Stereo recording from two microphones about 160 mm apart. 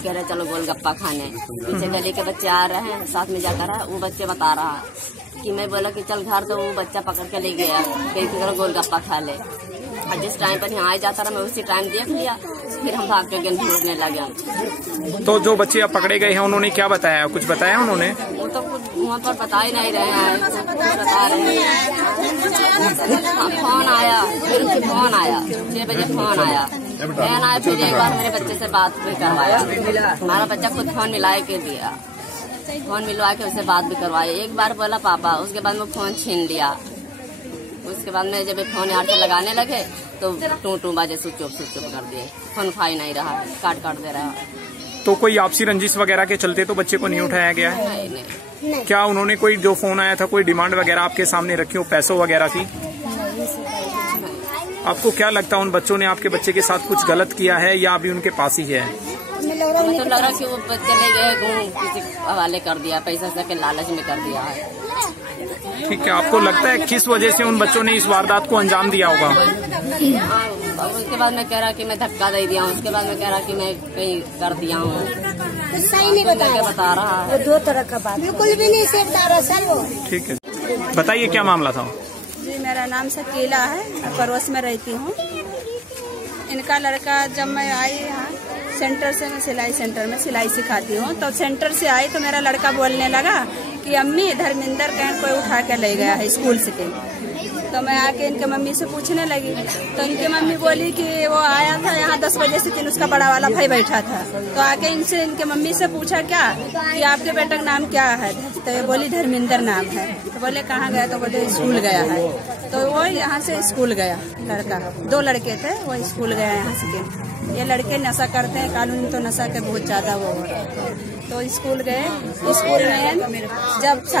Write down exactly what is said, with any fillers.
कह रहे चलो गोलगप्पा खाने, पीछे गली के बच्चे आ रहे हैं, साथ में जाकर वो बच्चे बता रहा कि मैं बोला कि चल घर, तो वो बच्चा पकड़ के ले गया कि चलो गोलगप्पा खा ले। और जिस टाइम पर यहाँ आ जाता रहा मैं उसी टाइम देख लिया, फिर हम भाग के गेंद ढूंढने लगे। तो जो बच्चे अब पकड़े गए हैं उन्होंने क्या बताया, कुछ बताया उन्होंने? वो तो कुछ वहाँ पर बता ही नहीं रहे हैं, बता रहे हैं। फोन आया, फिर उसे फोन आया, छह बजे फोन आया, फोन आया, फिर एक बार मेरे बच्चे से बात भी करवाया। हमारा बच्चा खुद फोन मिला के दिया, फोन मिलवा के उससे बात भी करवाई। एक बार बोला पापा, उसके बाद में फोन छीन लिया। उसके बाद में जब फोन यहाँ से लगाने लगे तो टू टू बाजे स्विच ऑफ स्विच ऑफ कर दिए, फोन फाई नहीं रहा, काट काट दे रहा है। तो कोई आपसी रंजिश वगैरह के चलते तो बच्चे को नहीं उठाया गया है? नहीं, नहीं। क्या उन्होंने कोई जो फोन आया था कोई डिमांड वगैरह आपके सामने रखी हो, पैसों वगैरह की? आपको क्या लगता है उन बच्चों ने आपके बच्चे के साथ कुछ गलत किया है या अभी उनके पास ही है? हमें तो लग रहा कि वो बच्चे ले गए, किसी हवाले कर दिया, पैसा से के लालच में कर दिया है। ठीक है, आपको लगता है किस वजह से उन बच्चों ने इस वारदात को अंजाम दिया होगा? उसके बाद मैं कह रहा कि मैं धक्का दे दिया हूँ, उसके बाद मैं कह रहा कि मैं कहीं कर दिया हूँ, तो सही नहीं बता, बता रहा है। दो तरह का बात, बिल्कुल भी नहीं से बता रहा सर वो। ठीक है, बताइए क्या मामला था? जी मेरा नाम शकीला है, मैं पड़ोस में रहती हूँ। इनका लड़का जब मैं आई यहाँ सेंटर से, मैं सिलाई सेंटर में सिलाई सिखाती हूँ, तो सेंटर से आई तो मेरा लड़का बोलने लगा कि अम्मी धर्मिंदर कहीं कोई उठा के ले गया है स्कूल से कहीं। तो मैं आके इनके मम्मी से पूछने लगी, तो इनकी मम्मी बोली कि वो आया था यहाँ दस बजे से तीन, उसका बड़ा वाला भाई बैठा था। तो आके इनसे इनके मम्मी से पूछा क्या कि आपके बेटे का नाम क्या है, तो ये बोली धर्मिंदर नाम है। तो बोले कहाँ गया, तो बोले स्कूल गया है। तो वो यहाँ से स्कूल गया लड़का, दो लड़के थे, वो स्कूल गया यहाँ से। ये लड़के नशा करते हैं, कानून तो नशा के बहुत ज्यादा वो हो रहा है। तो स्कूल गए, स्कूल में जब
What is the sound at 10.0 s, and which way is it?
A man's voice, 10° right (ahead or behind).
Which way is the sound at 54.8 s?
10° right (ahead or behind).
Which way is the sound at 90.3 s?
10° right (ahead or behind).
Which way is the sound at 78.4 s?
60° left (ahead or behind).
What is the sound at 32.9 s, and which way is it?
Speech, 5° right (ahead or behind).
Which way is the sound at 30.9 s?
10° right (ahead or behind).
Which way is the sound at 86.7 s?
5° right (ahead or behind).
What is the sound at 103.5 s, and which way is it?
A woman's voice, 5° right (ahead or behind).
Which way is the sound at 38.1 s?
5° right (ahead or behind).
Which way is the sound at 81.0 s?
5° right (ahead or behind).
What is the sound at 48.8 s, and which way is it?
Speech, 10° right (ahead or behind).